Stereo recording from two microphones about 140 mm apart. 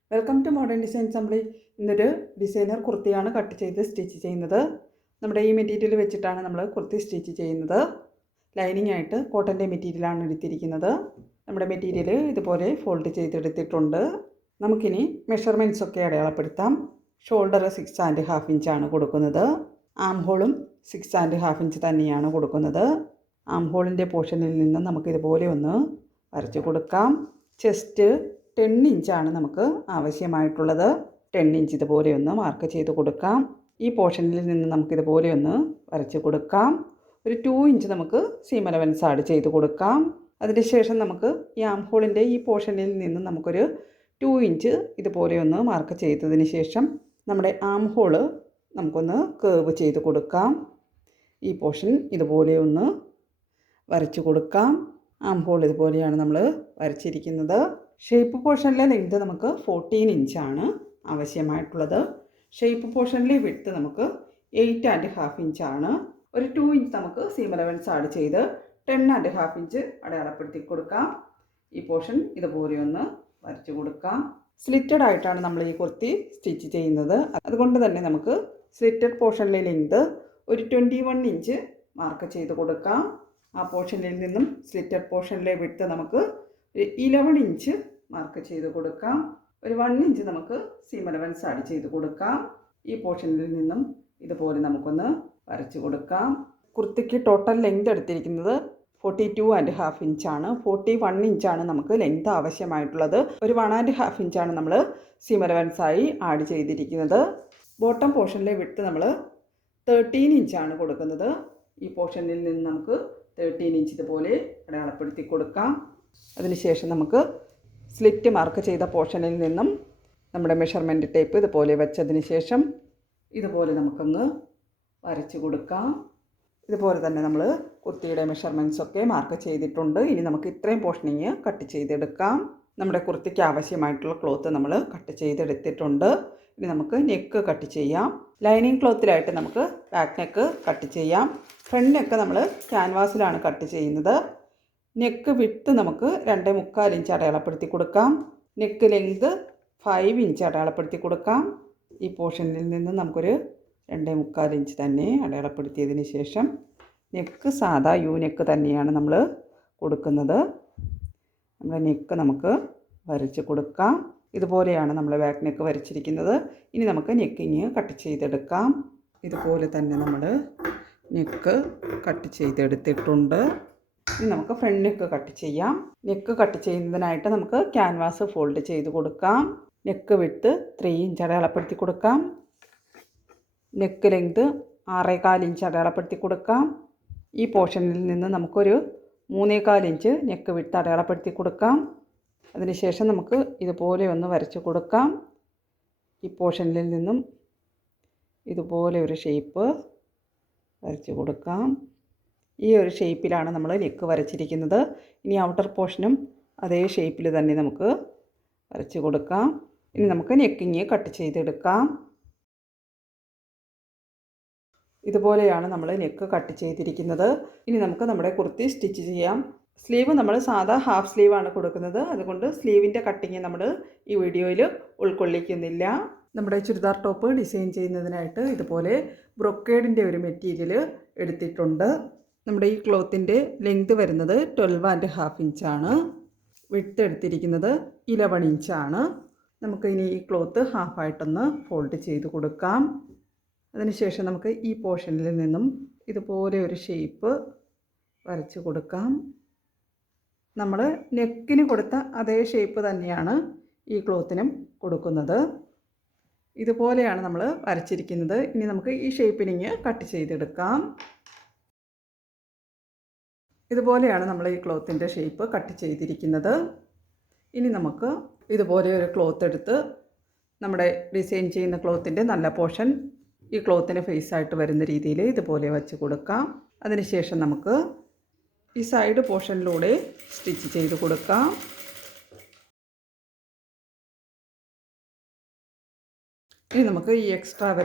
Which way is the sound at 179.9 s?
10° right (ahead or behind).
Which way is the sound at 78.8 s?
20° left (ahead or behind).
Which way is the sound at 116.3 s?
5° left (ahead or behind).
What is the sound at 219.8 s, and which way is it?
Speech, 5° right (ahead or behind).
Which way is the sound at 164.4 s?
5° right (ahead or behind).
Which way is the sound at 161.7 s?
15° left (ahead or behind).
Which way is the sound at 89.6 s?
65° left (ahead or behind).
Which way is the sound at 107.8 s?
55° left (ahead or behind).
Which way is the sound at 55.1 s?
35° right (ahead or behind).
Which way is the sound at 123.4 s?
70° left (ahead or behind).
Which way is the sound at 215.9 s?
20° right (ahead or behind).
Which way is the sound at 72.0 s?
75° left (ahead or behind).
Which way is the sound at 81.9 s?
75° left (ahead or behind).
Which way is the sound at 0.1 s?
15° right (ahead or behind).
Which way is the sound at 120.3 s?
Centre (ahead or behind).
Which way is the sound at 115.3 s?
65° left (ahead or behind).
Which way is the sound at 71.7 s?
75° left (ahead or behind).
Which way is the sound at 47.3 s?
25° right (ahead or behind).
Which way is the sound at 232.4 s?
60° right (ahead or behind).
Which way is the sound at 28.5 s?
30° left (ahead or behind).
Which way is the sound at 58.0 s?
15° left (ahead or behind).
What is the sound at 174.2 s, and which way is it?
Speech, 20° right (ahead or behind).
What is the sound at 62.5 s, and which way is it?
A woman's voice, 80° left.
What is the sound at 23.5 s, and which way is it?
Speech, 10° right (ahead or behind).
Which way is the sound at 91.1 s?
80° left.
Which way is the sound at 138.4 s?
15° right (ahead or behind).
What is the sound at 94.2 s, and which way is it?
Speech, 70° left (ahead or behind).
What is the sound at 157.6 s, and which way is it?
A woman's voice, 5° right (ahead or behind).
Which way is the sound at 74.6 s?
35° left (ahead or behind).